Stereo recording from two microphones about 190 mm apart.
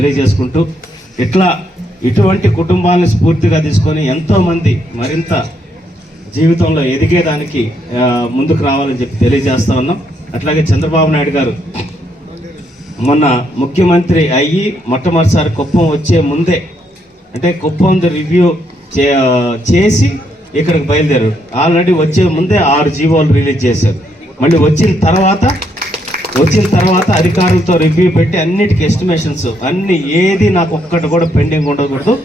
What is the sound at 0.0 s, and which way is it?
A man's voice, 35° left (ahead or behind).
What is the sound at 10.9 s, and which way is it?
A man's voice, 35° left (ahead or behind).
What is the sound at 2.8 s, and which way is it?
A man's voice, 35° left (ahead or behind).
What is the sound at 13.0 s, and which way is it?
A man's voice, 35° left (ahead or behind).